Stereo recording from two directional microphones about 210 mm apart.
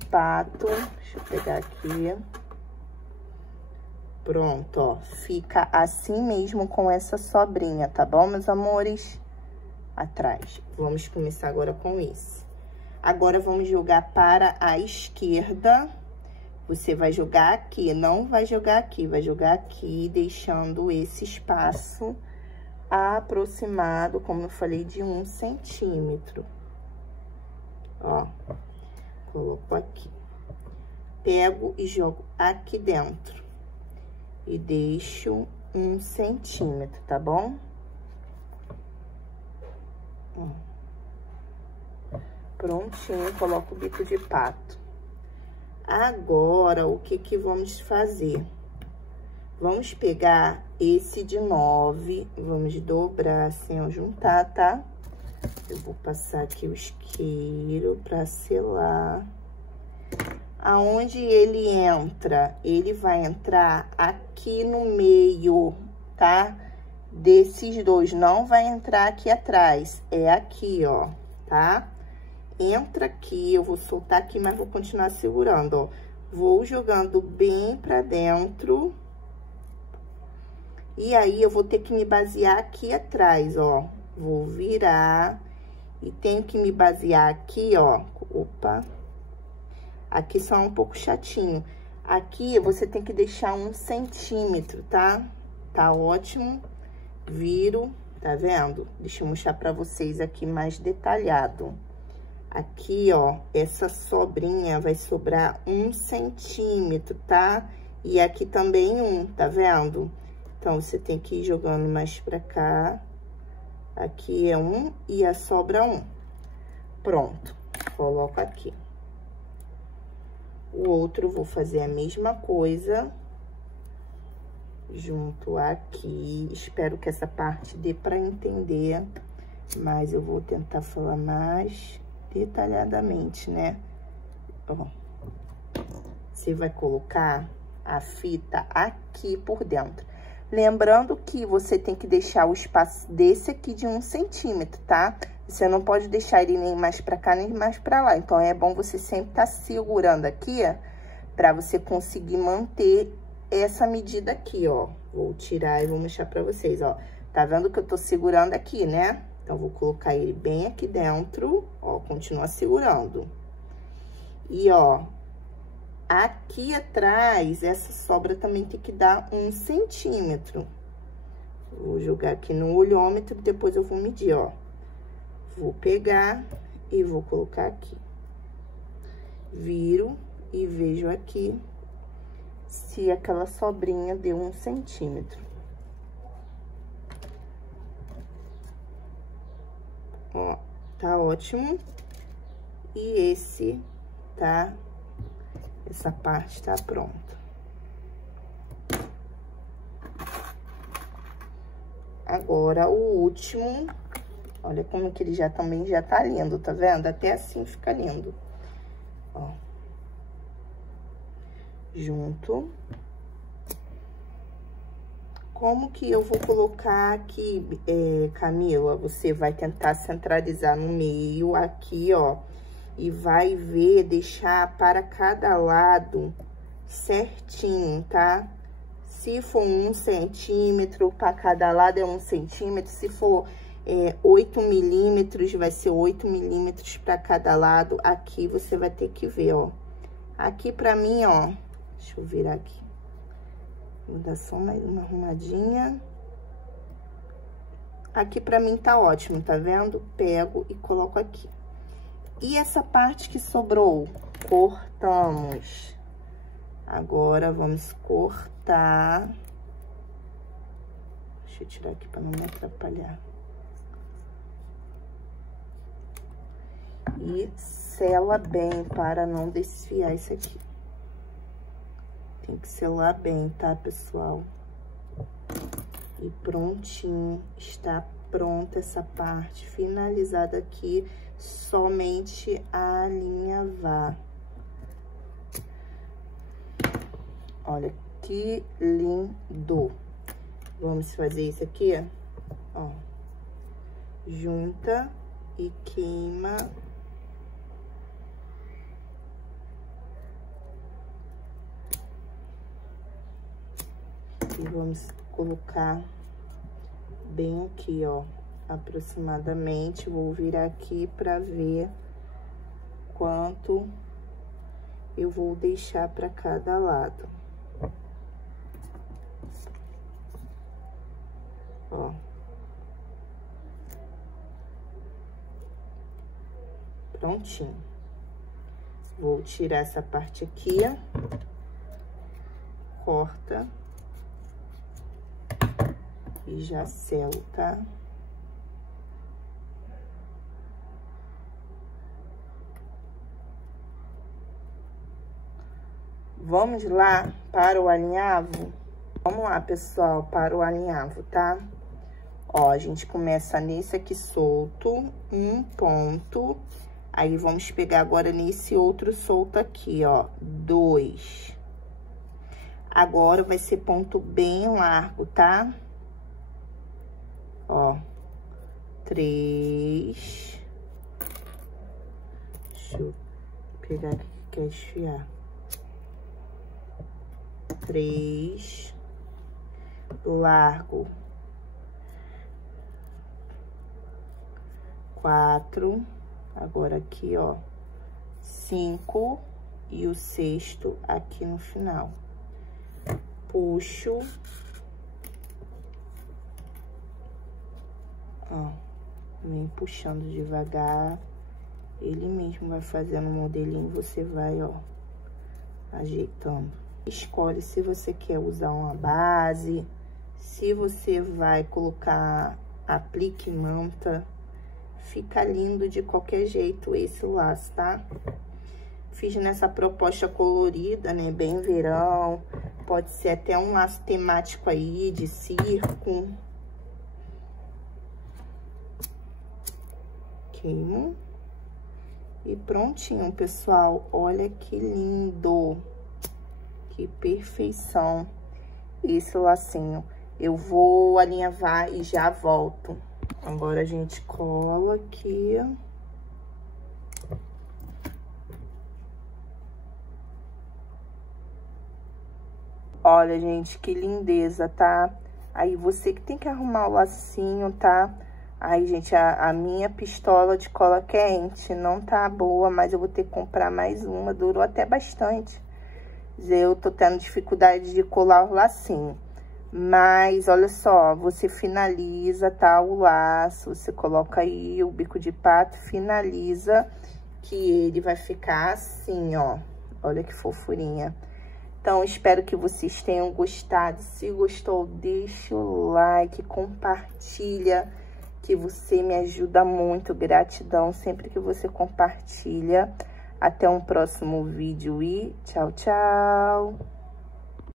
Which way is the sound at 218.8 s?
30° left (ahead or behind).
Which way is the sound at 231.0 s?
Centre (ahead or behind).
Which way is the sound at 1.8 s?
50° left (ahead or behind).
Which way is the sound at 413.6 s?
45° left (ahead or behind).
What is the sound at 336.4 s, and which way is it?
Speech, 25° left (ahead or behind).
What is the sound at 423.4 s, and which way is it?
Speech, 40° left (ahead or behind).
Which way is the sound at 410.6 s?
35° left (ahead or behind).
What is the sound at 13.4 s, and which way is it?
Speech, 35° left (ahead or behind).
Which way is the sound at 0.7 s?
Centre (ahead or behind).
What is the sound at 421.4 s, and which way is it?
Speech, 20° left (ahead or behind).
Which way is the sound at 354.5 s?
45° left (ahead or behind).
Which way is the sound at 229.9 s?
65° left (ahead or behind).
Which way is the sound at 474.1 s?
10° left (ahead or behind).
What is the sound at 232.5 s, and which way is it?
A woman's voice, 15° left (ahead or behind).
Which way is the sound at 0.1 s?
Centre (ahead or behind).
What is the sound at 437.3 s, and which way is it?
A woman's voice, 30° left (ahead or behind).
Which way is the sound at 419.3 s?
40° left (ahead or behind).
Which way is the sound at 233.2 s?
55° left (ahead or behind).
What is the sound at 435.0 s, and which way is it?
Mantra, 40° left (ahead or behind).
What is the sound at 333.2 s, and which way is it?
Speech, 50° left (ahead or behind).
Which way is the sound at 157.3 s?
15° left (ahead or behind).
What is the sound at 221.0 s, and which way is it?
Speech, 65° left (ahead or behind).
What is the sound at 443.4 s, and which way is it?
A woman's voice, centre (ahead or behind).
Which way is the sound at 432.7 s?
45° left (ahead or behind).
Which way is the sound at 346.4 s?
15° left (ahead or behind).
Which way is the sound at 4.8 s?
30° left (ahead or behind).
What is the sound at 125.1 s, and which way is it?
Speech, 30° left (ahead or behind).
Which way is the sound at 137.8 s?
25° left (ahead or behind).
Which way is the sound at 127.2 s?
Centre (ahead or behind).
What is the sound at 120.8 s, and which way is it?
Speech, 70° left (ahead or behind).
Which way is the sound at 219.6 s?
Centre (ahead or behind).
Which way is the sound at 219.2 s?
15° left (ahead or behind).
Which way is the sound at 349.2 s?
10° left (ahead or behind).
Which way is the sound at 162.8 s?
65° left (ahead or behind).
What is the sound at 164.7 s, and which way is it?
Speech, 35° left (ahead or behind).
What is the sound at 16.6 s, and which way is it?
Speech, 35° left (ahead or behind).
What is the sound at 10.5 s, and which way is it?
Speech, 35° left (ahead or behind).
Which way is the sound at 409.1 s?
15° left (ahead or behind).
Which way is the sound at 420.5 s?
70° left (ahead or behind).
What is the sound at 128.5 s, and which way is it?
Speech, 45° left (ahead or behind).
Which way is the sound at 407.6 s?
35° left (ahead or behind).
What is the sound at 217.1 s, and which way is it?
Speech, 75° left (ahead or behind).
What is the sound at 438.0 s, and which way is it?
A woman's voice, 15° left (ahead or behind).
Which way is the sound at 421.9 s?
Centre (ahead or behind).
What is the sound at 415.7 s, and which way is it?
Speech, 40° left (ahead or behind).